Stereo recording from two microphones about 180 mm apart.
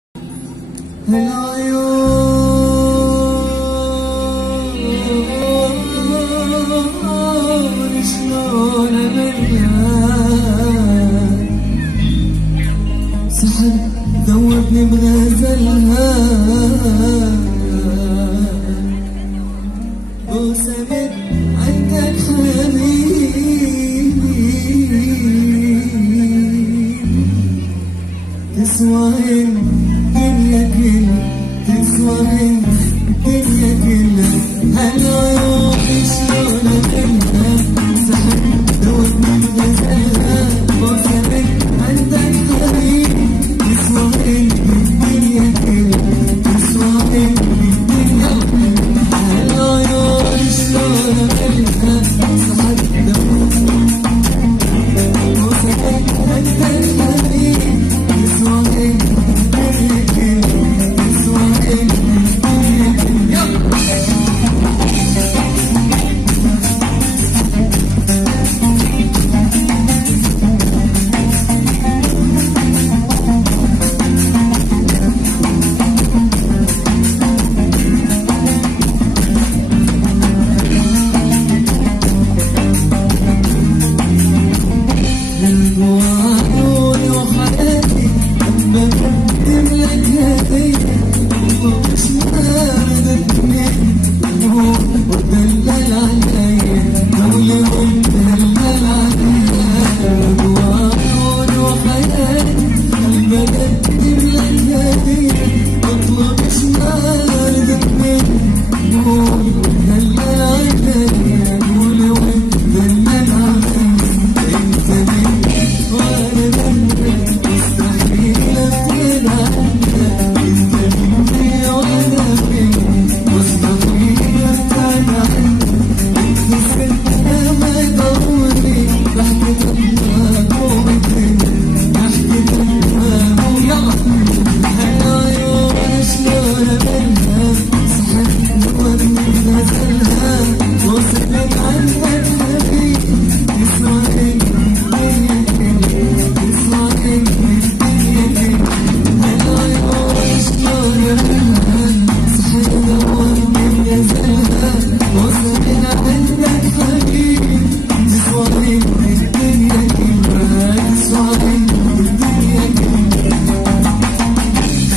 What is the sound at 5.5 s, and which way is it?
Music, 20° left (ahead or behind).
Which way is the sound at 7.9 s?
20° left (ahead or behind).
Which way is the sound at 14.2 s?
20° left (ahead or behind).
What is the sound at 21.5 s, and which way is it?
Music, 20° left (ahead or behind).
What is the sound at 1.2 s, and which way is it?
Music, 20° left (ahead or behind).